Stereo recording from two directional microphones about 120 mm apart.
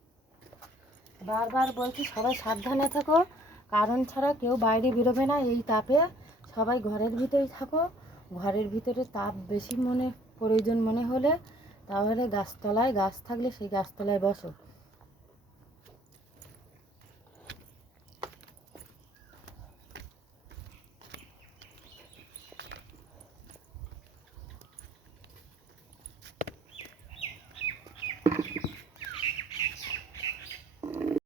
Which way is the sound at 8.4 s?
40° left (ahead or behind).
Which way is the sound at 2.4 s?
25° left (ahead or behind).